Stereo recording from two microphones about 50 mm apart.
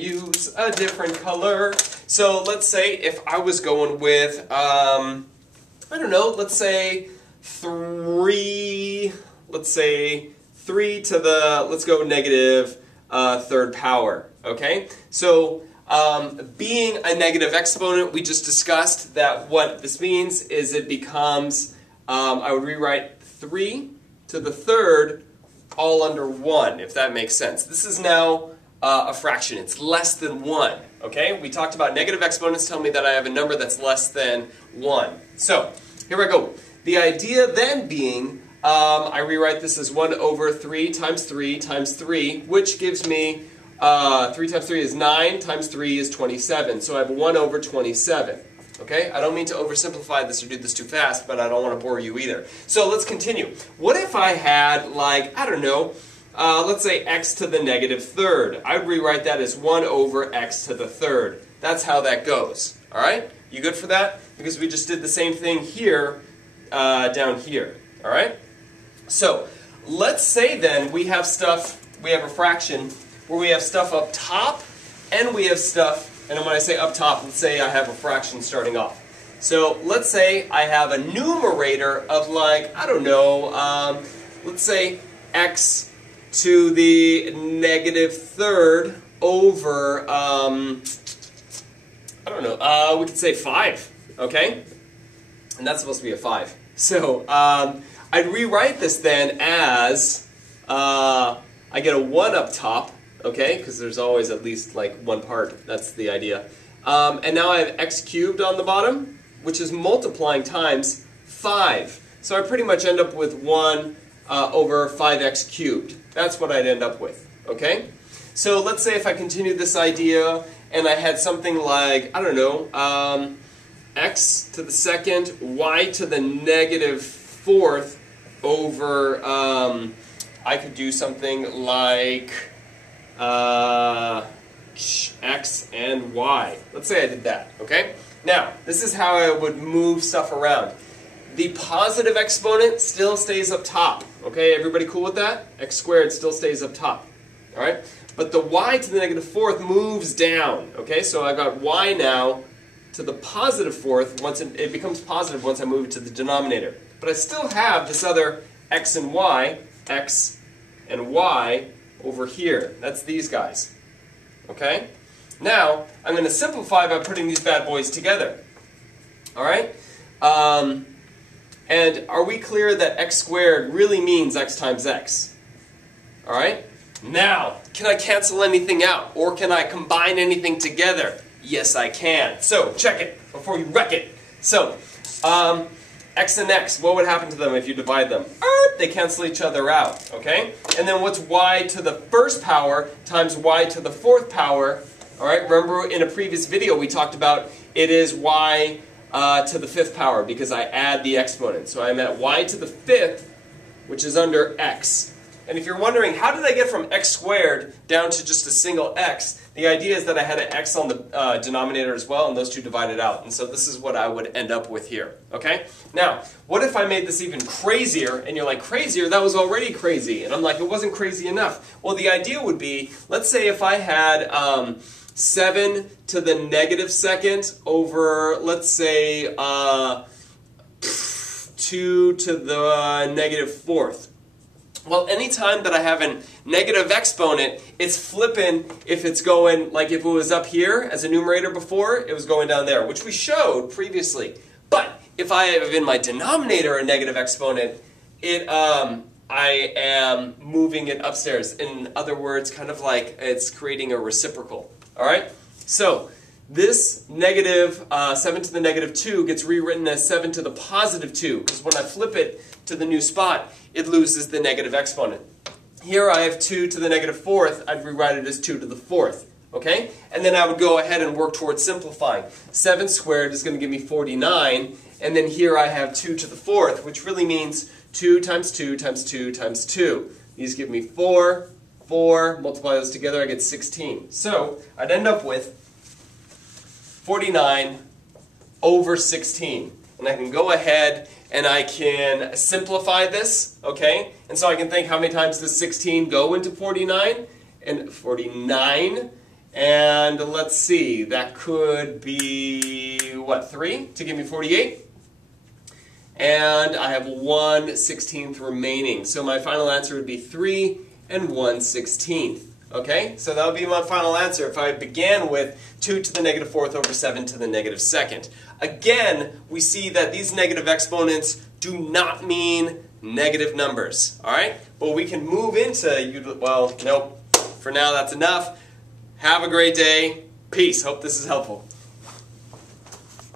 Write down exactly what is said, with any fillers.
use a different color. So let's say if I was going with, um, I don't know, let's say three, let's say three to the, let's go negative uh, third power, okay? So um, being a negative exponent, we just discussed that what this means is it becomes, um, I would rewrite three to the third all under one, if that makes sense. This is now uh, a fraction. It's less than one, okay? We talked about negative exponents tell me that I have a number that's less than one. So, here I go. The idea then being, um, I rewrite this as one over three times three times three, which gives me, uh, three times three is nine, times three is twenty-seven. So I have one over twenty-seven. Okay? I don't mean to oversimplify this or do this too fast, but I don't want to bore you either. So let's continue. What if I had, like, I don't know, uh, let's say x to the negative third. I would rewrite that as one over x to the third. That's how that goes. Alright? You good for that? Because we just did the same thing here, uh, down here. Alright? So, let's say then we have stuff, we have a fraction where we have stuff up top and we have stuff, and when I say up top, let's say I have a fraction starting off. So let's say I have a numerator of like, I don't know, um, let's say x to the negative third over, um, I don't know, uh, we could say five, okay? And that's supposed to be a five. So um, I'd rewrite this then as, uh, I get a one up top, okay, because there's always at least like one part, that's the idea. Um, and now I have x cubed on the bottom, which is multiplying times five. So I pretty much end up with one uh, over five x cubed. That's what I'd end up with, okay? So let's say if I continue this idea and I had something like, I don't know, um, x to the second, y to the negative fourth over, um, I could do something like uh, x and y. Let's say I did that, okay? Now, this is how I would move stuff around. The positive exponent still stays up top, okay? Everybody cool with that? X squared still stays up top, all right? But the y to the negative fourth moves down, okay? So I've got y now to the positive fourth. Once it, it becomes positive once I move it to the denominator. But I still have this other x and y, x and y over here. That's these guys, okay? Now, I'm going to simplify by putting these bad boys together. All right? Um, and are we clear that x squared really means x times x? All right? Now, can I cancel anything out? Or can I combine anything together? Yes, I can. So, check it before you wreck it. So, um, x and x, what would happen to them if you divide them? They cancel each other out, okay? And then what's y to the first power times y to the fourth power? All right, remember in a previous video we talked about it is y uh, to the fifth power because I add the exponent. So I'm at y to the fifth, which is under x. And if you're wondering, how did I get from x squared down to just a single x? The idea is that I had an x on the uh, denominator as well, and those two divided out. And so this is what I would end up with here, okay? Now, what if I made this even crazier, and you're like, crazier? That was already crazy. And I'm like, it wasn't crazy enough. Well, the idea would be, let's say if I had um, seven to the negative second over, let's say, uh, two to the negative fourth. Well, anytime that I have a negative exponent, it's flipping if it's going, like if it was up here as a numerator before, it was going down there, which we showed previously. But if I have in my denominator a negative exponent, it, um, I am moving it upstairs. In other words, kind of like it's creating a reciprocal. All right? So this negative uh, seven to the negative two gets rewritten as seven to the positive two, because when I flip it to the new spot, it loses the negative exponent. Here I have two to the negative fourth, I'd rewrite it as two to the fourth, okay? And then I would go ahead and work towards simplifying. seven squared is going to give me forty-nine, and then here I have two to the fourth, which really means two times two times two times two. These give me four, four, multiply those together, I get sixteen. So I'd end up with forty-nine over sixteen. And I can go ahead and I can simplify this, okay? And so I can think how many times does sixteen go into forty-nine? And forty-nine, and let's see, that could be, what, three to give me forty-eight? And I have one sixteenth remaining. So my final answer would be three and one sixteenth. Okay, so that would be my final answer if I began with two to the negative fourth over seven to the negative second. Again, we see that these negative exponents do not mean negative numbers, all right? But we can move into, well, nope, for now that's enough. Have a great day. Peace. Hope this is helpful.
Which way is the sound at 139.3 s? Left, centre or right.
Centre.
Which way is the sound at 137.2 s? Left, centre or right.
Centre.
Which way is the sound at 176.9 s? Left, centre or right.
Centre.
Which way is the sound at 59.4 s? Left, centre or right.
Centre.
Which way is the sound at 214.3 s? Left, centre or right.
Centre.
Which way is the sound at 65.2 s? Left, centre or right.
Centre.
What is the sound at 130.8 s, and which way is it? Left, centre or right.
A man's voice, centre.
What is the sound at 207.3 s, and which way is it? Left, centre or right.
Speech, centre.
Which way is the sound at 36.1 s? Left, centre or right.
Centre.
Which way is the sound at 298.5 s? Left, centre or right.
Right.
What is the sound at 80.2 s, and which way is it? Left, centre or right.
Speech, centre.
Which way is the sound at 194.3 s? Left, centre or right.
Centre.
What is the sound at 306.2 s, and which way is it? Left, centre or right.
Speech, centre.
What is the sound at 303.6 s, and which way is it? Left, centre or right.
Speech, centre.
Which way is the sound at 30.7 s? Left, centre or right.
Centre.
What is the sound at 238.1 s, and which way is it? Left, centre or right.
Speech, centre.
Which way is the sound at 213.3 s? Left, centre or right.
Centre.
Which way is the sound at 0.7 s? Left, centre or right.
Centre.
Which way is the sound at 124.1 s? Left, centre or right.
Centre.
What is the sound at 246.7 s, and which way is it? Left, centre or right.
A man's voice, centre.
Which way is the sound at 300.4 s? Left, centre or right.
Centre.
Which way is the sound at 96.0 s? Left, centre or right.
Centre.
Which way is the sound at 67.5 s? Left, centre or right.
Centre.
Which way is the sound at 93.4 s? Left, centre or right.
Centre.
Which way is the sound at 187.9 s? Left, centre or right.
Right.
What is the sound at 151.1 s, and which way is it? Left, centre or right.
Speech, centre.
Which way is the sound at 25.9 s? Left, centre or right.
Centre.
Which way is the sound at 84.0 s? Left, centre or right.
Centre.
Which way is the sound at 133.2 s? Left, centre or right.
Centre.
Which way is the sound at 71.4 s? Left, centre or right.
Centre.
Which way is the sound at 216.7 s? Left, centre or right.
Centre.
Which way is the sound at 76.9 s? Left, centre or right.
Centre.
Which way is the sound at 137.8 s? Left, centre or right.
Centre.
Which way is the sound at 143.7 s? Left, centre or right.
Right.